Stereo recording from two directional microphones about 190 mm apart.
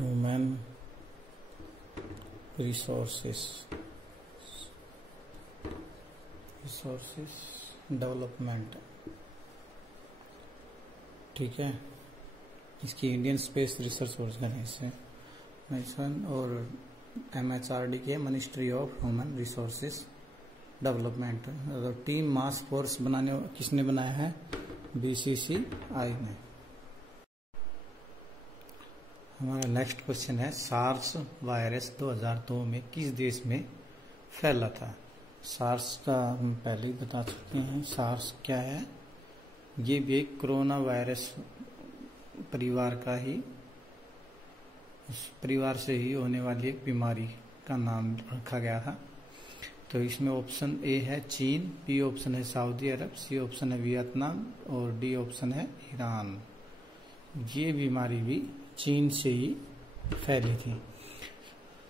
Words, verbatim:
human resources resources development, ठीक है। इसकी इंडियन स्पेस रिसर्च ऑर्गेनाइजेशन और एम एच आर डी के ministry of human resources development. अगर टीम मास्क फोर्स बनाने किसने बनाया है? बी सी सी आई ने। हमारा नेक्स्ट क्वेश्चन है सार्स वायरस दो हज़ार दो में किस देश में फैला था? सार्स का हम पहले ही बता चुके हैं। सार्स क्या है? ये भी एक कोरोना वायरस परिवार का ही उस परिवार से ही होने वाली एक बीमारी का नाम रखा गया था। तो इसमें ऑप्शन ए है चीन, बी ऑप्शन है सऊदी अरब, सी ऑप्शन है वियतनाम और डी ऑप्शन है ईरान। ये बीमारी भी चीन से ही फैली थी।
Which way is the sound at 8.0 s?
20° right (ahead or behind).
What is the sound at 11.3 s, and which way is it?
Speech, 30° right (ahead or behind).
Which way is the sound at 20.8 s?
15° right (ahead or behind).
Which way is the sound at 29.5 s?
15° right (ahead or behind).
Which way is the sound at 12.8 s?
30° right (ahead or behind).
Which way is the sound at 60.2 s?
25° right (ahead or behind).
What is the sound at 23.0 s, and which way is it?
Speech, 30° right (ahead or behind).